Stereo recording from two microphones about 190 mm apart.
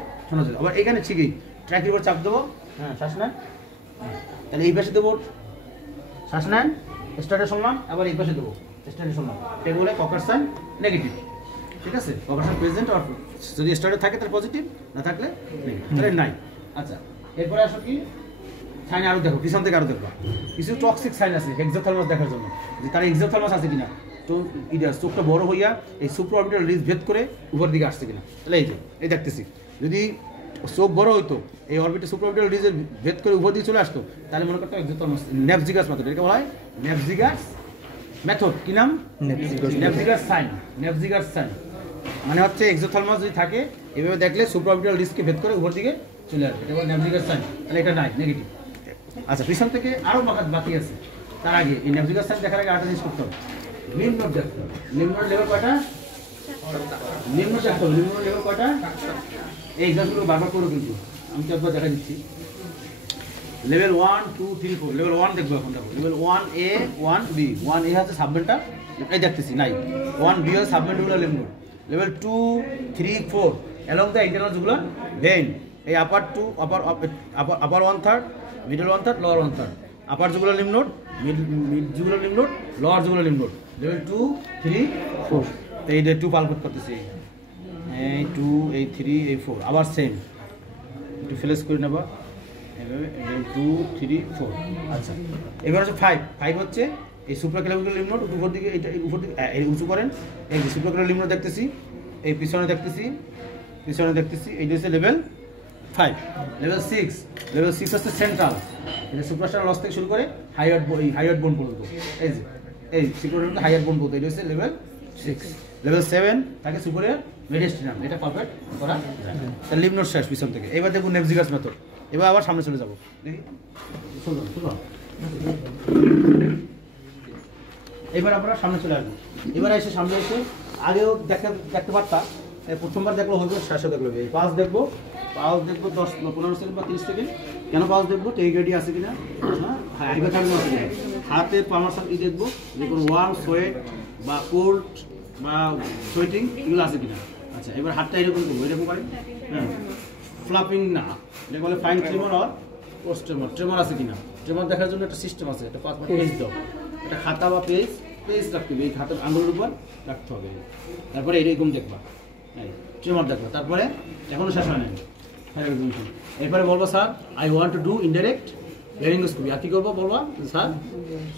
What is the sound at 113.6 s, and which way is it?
Speech, 80° right.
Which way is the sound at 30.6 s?
90° right.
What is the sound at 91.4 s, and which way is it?
A man's voice, 60° right (ahead or behind).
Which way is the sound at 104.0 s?
65° right (ahead or behind).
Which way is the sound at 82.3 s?
80° right.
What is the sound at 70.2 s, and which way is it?
A man's voice, 65° right (ahead or behind).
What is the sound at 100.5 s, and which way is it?
Speech, 70° right (ahead or behind).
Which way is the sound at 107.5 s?
75° right (ahead or behind).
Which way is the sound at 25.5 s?
60° right (ahead or behind).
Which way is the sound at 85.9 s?
80° right.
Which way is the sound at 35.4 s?
90° right.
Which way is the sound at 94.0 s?
75° right (ahead or behind).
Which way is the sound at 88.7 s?
80° right.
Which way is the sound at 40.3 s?
65° right (ahead or behind).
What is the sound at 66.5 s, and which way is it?
A man's voice, 85° right.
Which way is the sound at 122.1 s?
90° right.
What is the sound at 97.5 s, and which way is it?
A man's voice, 65° right (ahead or behind).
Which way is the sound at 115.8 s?
90° right.